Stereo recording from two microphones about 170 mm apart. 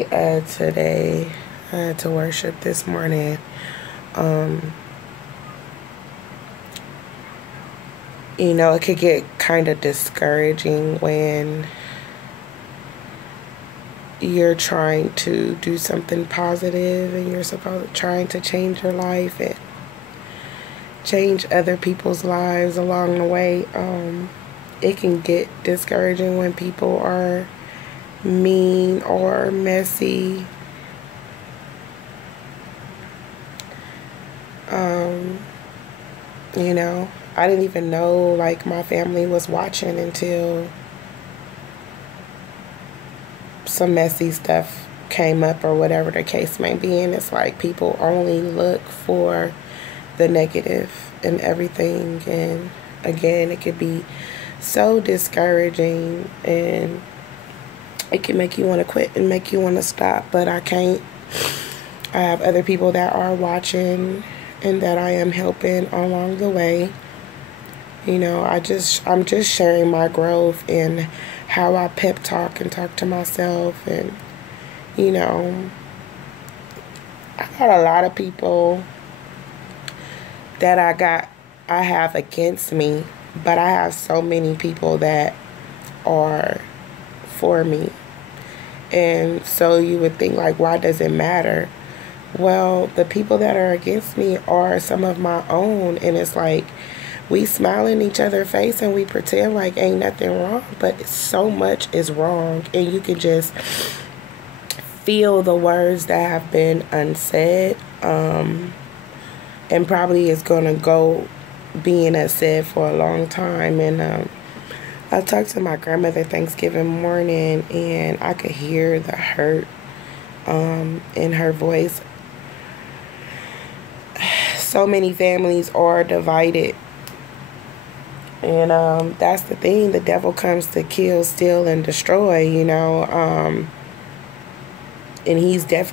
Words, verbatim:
Uh, today I had to worship this morning. Um, you know, it could get kind of discouraging when you're trying to do something positive and you're supposed trying to change your life and change other people's lives along the way. Um, it can get discouraging when people are mean or messy. Um, you know, I didn't even know like my family was watching until some messy stuff came up or whatever the case may be, and it's like people only look for the negative in everything, and again, it could be so discouraging and it can make you want to quit and make you want to stop, but I can't. I have other people that are watching and that I am helping along the way. You know, I just, I'm just sharing my growth and how I pep talk and talk to myself. And, you know, I got a lot of people that I got, I have against me, but I have so many people that are for me. And so you would think, like, why does it matter? Well, the people that are against me are some of my own, and it's like we smile in each other's face and we pretend like ain't nothing wrong, but so much is wrong, and you can just feel the words that have been unsaid, um, and probably is gonna go being unsaid for a long time. And um, I talked to my grandmother Thanksgiving morning, and I could hear the hurt um, in her voice. So many families are divided. And um, that's the thing. The devil comes to kill, steal, and destroy, you know. Um, and he's definitely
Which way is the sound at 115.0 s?
25° left (ahead or behind).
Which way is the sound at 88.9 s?
30° left (ahead or behind).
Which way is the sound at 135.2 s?
30° left (ahead or behind).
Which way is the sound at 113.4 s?
40° left (ahead or behind).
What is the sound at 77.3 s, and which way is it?
Speech, 35° left (ahead or behind).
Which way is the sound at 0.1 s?
25° left (ahead or behind).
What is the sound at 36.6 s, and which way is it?
Speech, 25° left (ahead or behind).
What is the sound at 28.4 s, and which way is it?
Speech, 20° left (ahead or behind).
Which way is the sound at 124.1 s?
30° left (ahead or behind).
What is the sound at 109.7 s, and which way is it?
Speech, 35° left (ahead or behind).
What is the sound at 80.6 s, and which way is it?
Speech, 35° left (ahead or behind).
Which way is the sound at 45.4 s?
30° left (ahead or behind).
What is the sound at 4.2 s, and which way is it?
Speech, 40° left (ahead or behind).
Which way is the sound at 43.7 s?
30° left (ahead or behind).